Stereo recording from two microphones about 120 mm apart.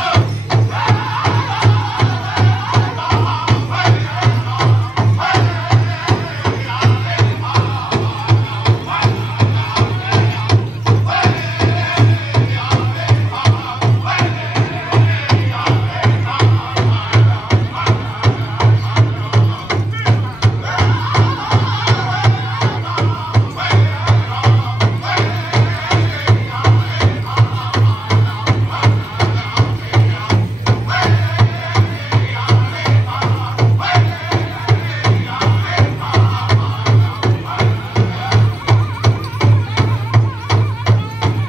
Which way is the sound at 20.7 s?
15° right (ahead or behind).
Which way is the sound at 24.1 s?
15° right (ahead or behind).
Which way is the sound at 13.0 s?
30° left (ahead or behind).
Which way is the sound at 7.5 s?
40° left (ahead or behind).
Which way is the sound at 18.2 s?
20° right (ahead or behind).